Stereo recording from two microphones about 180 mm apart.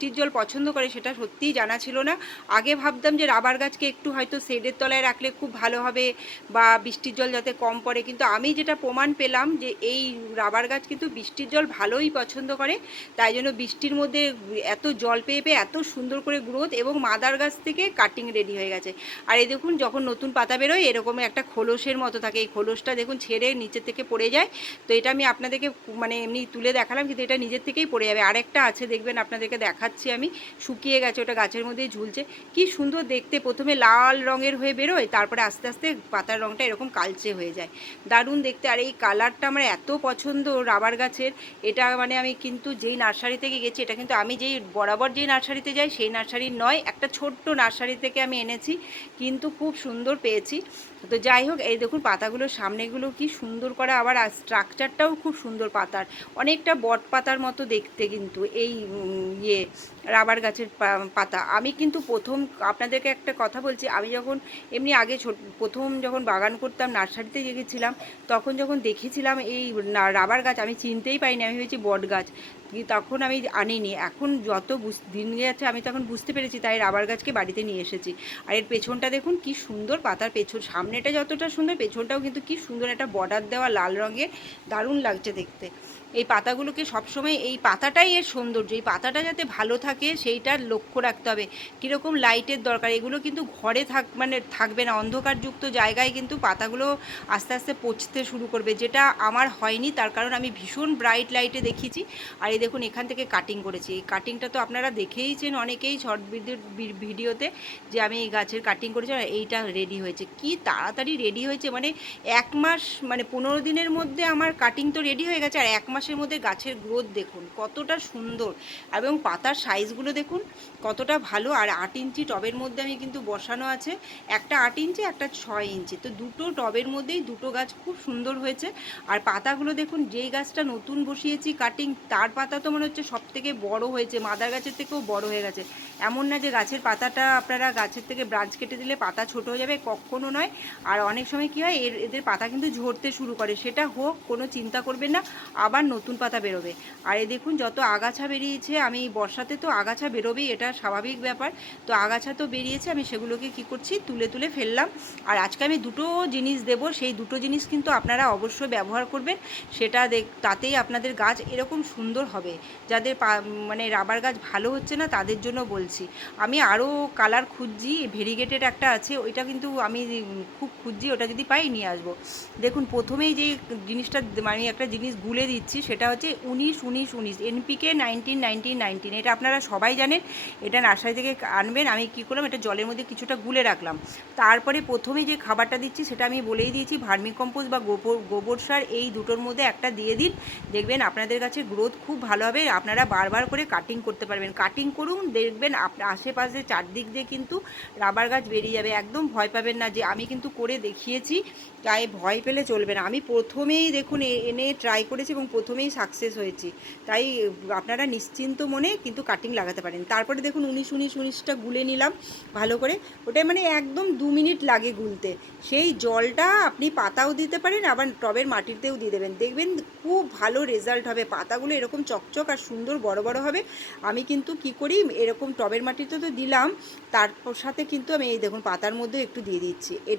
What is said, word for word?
বৃষ্টির জল পছন্দ করে সেটা সত্যিই জানা ছিল না। আগে ভাবতাম যে রাবার গাছকে একটু হয়তো শেডের তলায় রাখলে খুব ভালো হবে বা বৃষ্টির জল যাতে কম পড়ে, কিন্তু আমি যেটা প্রমাণ পেলাম যে এই রাবার গাছ কিন্তু বৃষ্টির জল ভালোই পছন্দ করে, তাই জন্য বৃষ্টির মধ্যে এত জল পেয়ে পেয়ে এত সুন্দর করে গ্রোথ এবং মাদার গাছ থেকে কাটিং রেডি হয়ে গেছে। আর এই দেখুন যখন নতুন পাতা বেরোয় এরকম একটা খোলসের মতো থাকে, এই খোলসটা দেখুন ছেড়ে নিচের থেকে পড়ে যায়। তো এটা আমি আপনাদেরকে মানে এমনি তুলে দেখালাম, কিন্তু এটা নিজের থেকেই পড়ে যাবে। আরেকটা আছে দেখবেন, আপনাদেরকে দেখাচ্ছি আমি, শুকিয়ে গেছে, ওটা গাছের মধ্যেই ঝুলছে, কি সুন্দর দেখতে। প্রথমে লাল রঙের হয়ে বেরোয়, তারপরে আস্তে আস্তে পাতার রঙটা এরকম কালচে হয়ে যায়, দারুণ দেখতে। আর এই কালারটা আমার এত পছন্দ রাবার গাছের, এটা মানে আমি কিন্তু যেই নার্সারি থেকে গেছি, এটা কিন্তু আমি যেই বরাবর যেই নার্সারিতে যাই সেই নার্সারির নয়, একটা ছোট্ট নার্সারি থেকে আমি এনেছি, কিন্তু খুব সুন্দর পেয়েছি। তো যাই হোক, এই দেখুন পাতাগুলোর সামনেগুলো কি সুন্দর করা, আবার স্ট্রাকচারটাও খুব সুন্দর পাতার, অনেকটা বট পাতার মতো দেখতে কিন্তু এই ইয়ে রাবার গাছের পাতা। আমি কিন্তু প্রথম আপনাদেরকে একটা কথা বলছি, আমি যখন এমনি আগে ছোট প্রথম যখন বাগান করতাম নার্সারিতে গিয়েছিলাম, তখন যখন দেখেছিলাম এই রাবার গাছ আমি চিনতেই পারিনি, আমি ভেবেছি বট গাছ, তখন আমি আনিনি। এখন যত দিন যাচ্ছে আমি তখন বুঝতে পেরেছি, তাই রাবার গাছকে বাড়িতে নিয়ে এসেছি। আর এর পেছনটা দেখুন কি সুন্দর পাতার পেছন, সামনেটা যতটা সুন্দর পেছনটাও কিন্তু কি সুন্দর একটা বর্ডার দেওয়া লাল রঙের, দারুণ লাগছে দেখতে। এই পাতাগুলোকে সবসময় এই পাতাটাই এর সৌন্দর্য, এই পাতাটা যাতে ভালো থাকে সেইটার লক্ষ্য রাখতে হবে, কীরকম লাইটের দরকার। এগুলো কিন্তু ঘরে থাক মানে থাকবে না, অন্ধকারযুক্ত জায়গায় কিন্তু পাতাগুলো আস্তে আস্তে পচতে শুরু করবে, যেটা আমার হয়নি, তার কারণ আমি ভীষণ ব্রাইট লাইটে দেখিয়েছি। আর এই দেখুন এখান থেকে কাটিং করেছি, এই কাটিংটা তো আপনারা দেখেইছেন অনেকেই শর্ট ভিডিওতে যে আমি এই গাছের কাটিং করেছি, আর এইটা রেডি হয়েছে, কি তাড়াতাড়ি রেডি হয়েছে, মানে এক মাস মানে পনেরো দিনের মধ্যে আমার কাটিং তো রেডি হয়ে গেছে, আর এক মাস মাসের মধ্যে গাছের গ্রোথ দেখুন কতটা সুন্দর, এবং পাতার সাইজগুলো দেখুন কতটা ভালো। আর আট ইঞ্চি টবের মধ্যে আমি কিন্তু বসানো আছে, একটা আট ইঞ্চি একটা ছয় ইঞ্চি, তো দুটো টবের মধ্যেই দুটো গাছ খুব সুন্দর হয়েছে। আর পাতাগুলো দেখুন, যেই গাছটা নতুন বসিয়েছি কাটিং, তার পাতা তো মনে হচ্ছে সব থেকে বড়ো হয়েছে, মাদার গাছের থেকেও বড় হয়ে গেছে। এমন না যে গাছের পাতাটা আপনারা গাছের থেকে ব্রাঞ্চ কেটে দিলে পাতা ছোট হয়ে যাবে, কখনো নয়। আর অনেক সময় কী হয়, এর এদের পাতা কিন্তু ঝরতে শুরু করে, সেটা হোক, কোনো চিন্তা করবেন না, আবার নতুন পাতা বেরোবে। আর এই দেখুন যত আগাছা বেরিয়েছে, আমি বর্ষাতে তো আগাছা বেরোবেই, এটা স্বাভাবিক ব্যাপার, তো আগাছা তো বেরিয়েছে, আমি সেগুলোকে কি করছি তুলে তুলে ফেললাম। আর আজকে আমি দুটো জিনিস দেব, সেই দুটো জিনিস কিন্তু আপনারা অবশ্যই ব্যবহার করবেন, সেটা দেখ তাতেই আপনাদের গাছ এরকম সুন্দর হবে। যাদের মানে রাবার গাছ ভালো হচ্ছে না তাদের জন্য বলছি। আমি আরও কালার খুঁজছি, ভেরিগেটেড একটা আছে, ওইটা কিন্তু আমি খুব খুঁজছি, ওটা যদি পাই নিয়ে আসবো। দেখুন প্রথমেই যে জিনিসটা আমি একটা জিনিস গুলে দিচ্ছি, সেটা হচ্ছে উনিশ উনিশ উনিশ এনপিকে নাইনটিন নাইনটিন নাইনটিন এটা আপনারা সবাই জানেন, এটা নার্সারি থেকে আনবেন। আমি কী করলাম, এটা জলের মধ্যে কিছুটা গুলে রাখলাম, তারপরে প্রথমে যে খাবারটা দিচ্ছি সেটা আমি বলেই দিয়েছি, ভার্মিকম্পোস্ট বা গোবর গোবর সার, এই দুটোর মধ্যে একটা দিয়ে দিন, দেখবেন আপনাদের কাছে গ্রোথ খুব ভালো হবে। আপনারা বারবার করে কাটিং করতে পারবেন, কাটিং করুন, দেখবেন আপনার আশেপাশে চারদিক দিয়ে কিন্তু রাবার গাছ বেরিয়ে যাবে, একদম ভয় পাবেন না। যে আমি কিন্তু করে দেখিয়েছি, তাই ভয় পেলে চলবে না। আমি প্রথমেই দেখুন এনে ট্রাই করেছি এবং প্রথমেই সাকসেস হয়েছি, তাই আপনারা নিশ্চিন্ত মনে কিন্তু কাটিং লাগাতে পারেন। তারপরে দেখুন উনিশ উনিশ উনিশটা গুলে নিলাম ভালো করে, ওটা মানে একদম দু মিনিট লাগে গুলতে। সেই জলটা আপনি পাতাও দিতে পারেন, আবার টবের মাটিতেও দিয়ে দেবেন, দেখবেন খুব ভালো রেজাল্ট হবে, পাতাগুলো এরকম চকচক আর সুন্দর বড় বড় হবে। আমি কিন্তু কি করি, এরকম টবের মাটিতে তো দিলাম, তার সাথে কিন্তু আমি এই দেখুন পাতার মধ্যে একটু দিয়ে দিচ্ছি।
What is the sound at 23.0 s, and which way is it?
Speech, 5° left (ahead or behind).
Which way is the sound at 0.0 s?
5° left (ahead or behind).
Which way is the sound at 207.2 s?
10° left (ahead or behind).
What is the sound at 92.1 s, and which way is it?
Speech, 5° left (ahead or behind).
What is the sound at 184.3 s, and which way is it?
A woman's voice, 10° left (ahead or behind).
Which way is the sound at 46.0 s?
5° left (ahead or behind).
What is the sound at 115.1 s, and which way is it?
A woman's voice, 5° left (ahead or behind).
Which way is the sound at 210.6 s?
20° left (ahead or behind).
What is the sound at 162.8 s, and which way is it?
A woman's voice, 5° left (ahead or behind).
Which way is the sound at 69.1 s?
10° left (ahead or behind).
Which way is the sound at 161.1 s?
5° left (ahead or behind).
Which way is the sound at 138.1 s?
10° left (ahead or behind).